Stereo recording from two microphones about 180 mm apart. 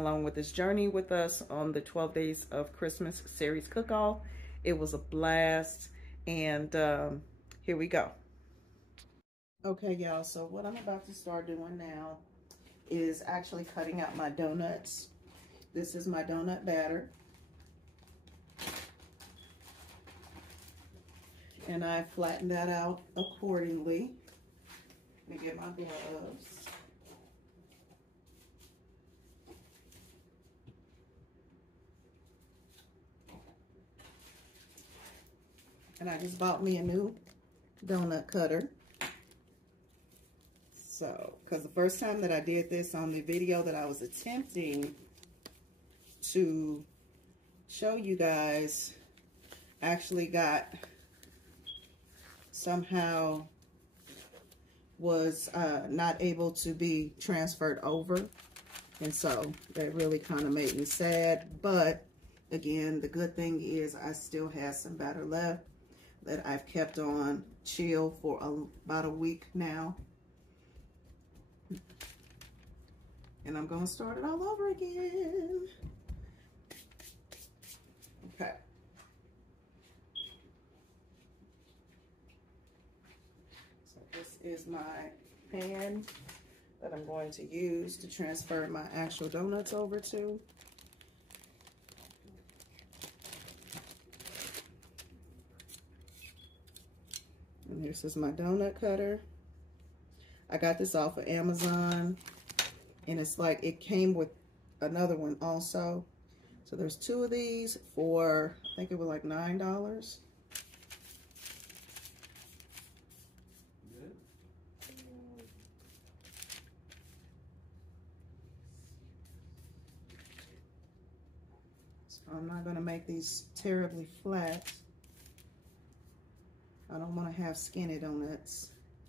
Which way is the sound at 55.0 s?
30° right (ahead or behind).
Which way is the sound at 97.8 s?
30° right (ahead or behind).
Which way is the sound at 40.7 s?
40° right (ahead or behind).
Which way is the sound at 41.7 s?
45° right (ahead or behind).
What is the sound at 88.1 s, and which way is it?
Speech, 25° right (ahead or behind).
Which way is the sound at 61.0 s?
25° right (ahead or behind).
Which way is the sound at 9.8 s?
40° right (ahead or behind).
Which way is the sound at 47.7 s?
45° right (ahead or behind).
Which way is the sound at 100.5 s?
30° right (ahead or behind).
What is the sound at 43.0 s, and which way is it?
Speech, 45° right (ahead or behind).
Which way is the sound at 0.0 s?
5° left (ahead or behind).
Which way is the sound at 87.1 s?
Centre (ahead or behind).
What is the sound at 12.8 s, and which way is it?
Speech, 20° right (ahead or behind).